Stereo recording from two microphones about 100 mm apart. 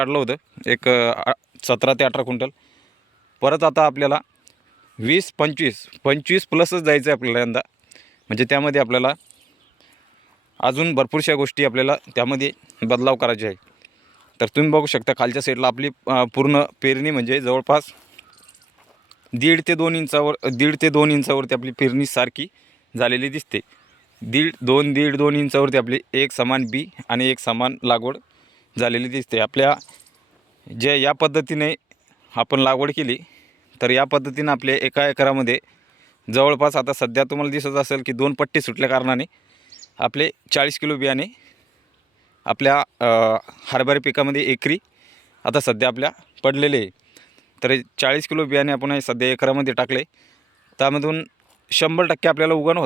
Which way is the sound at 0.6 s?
25° left (ahead or behind).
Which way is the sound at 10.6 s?
55° left (ahead or behind).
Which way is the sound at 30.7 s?
30° left (ahead or behind).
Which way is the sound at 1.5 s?
55° left (ahead or behind).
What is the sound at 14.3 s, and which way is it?
Speech, 50° left (ahead or behind).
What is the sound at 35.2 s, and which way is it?
Speech, 30° left (ahead or behind).